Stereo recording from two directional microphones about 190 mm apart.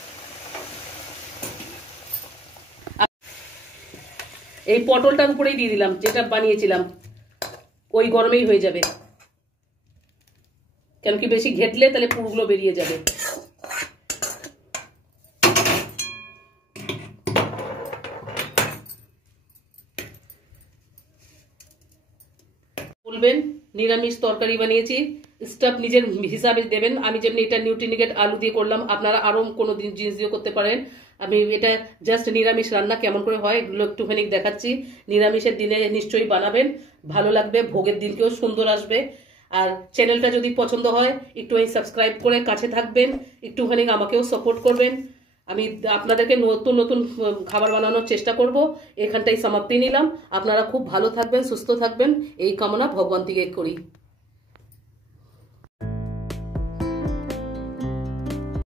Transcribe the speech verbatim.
এই পটলটার উপরেই দিয়ে দিলাম, যেটা বানিয়েছিলাম, ওই গরমেই হয়ে যাবে, কেন কি বেশি ঘেটলে তাহলে পুরগুলো বেরিয়ে যাবে। বলবেন নিরামিষ তরকারি বানিয়েছি, স্টাফ নিজের হিসাবে দেবেন। আমি যেমনি এটা নিউট্রিনিকেট আলু দিয়ে করলাম, আপনারা আরো কোনো জিনিস দিয়ে করতে পারেন। আমি এটা জাস্ট নিরামিষ রান্না কেমন করে হয় এগুলো একটুখানি দেখাচ্ছি। নিরামিষের দিনে নিশ্চয়ই বানাবেন, ভালো লাগবে, ভোগের দিনকেও সুন্দর আসবে। আর চ্যানেলটা যদি পছন্দ হয় একটুখানি সাবস্ক্রাইব করে কাছে থাকবেন, একটুখানি আমাকেও সাপোর্ট করবেন। আমি আপনাদেরকে নতুন নতুন খাবার বানানোর চেষ্টা করব। এখানটাই সমাপ্তি নিলাম। আপনারা খুব ভালো থাকবেন, সুস্থ থাকবেন, এই কামনা ভগবান থেকে করি।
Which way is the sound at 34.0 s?
25° right (ahead or behind).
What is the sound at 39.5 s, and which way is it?
Speech, 30° right (ahead or behind).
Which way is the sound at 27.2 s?
25° right (ahead or behind).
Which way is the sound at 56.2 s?
Centre (ahead or behind).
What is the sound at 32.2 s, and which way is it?
Speech, 25° right (ahead or behind).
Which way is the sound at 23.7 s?
25° right (ahead or behind).